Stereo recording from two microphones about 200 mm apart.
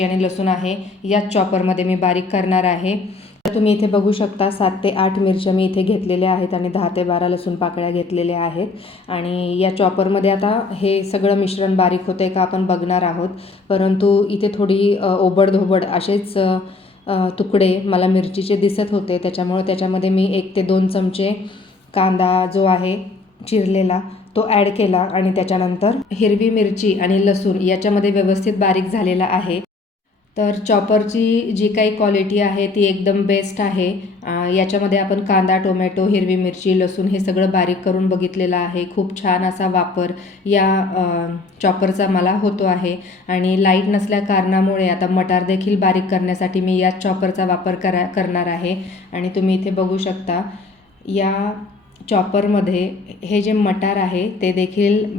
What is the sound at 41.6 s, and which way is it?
A woman's voice, 35° left (ahead or behind).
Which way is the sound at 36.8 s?
35° left (ahead or behind).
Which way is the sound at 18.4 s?
30° left (ahead or behind).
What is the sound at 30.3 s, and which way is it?
A woman's voice, 35° left (ahead or behind).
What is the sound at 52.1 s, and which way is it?
A woman's voice, 30° left (ahead or behind).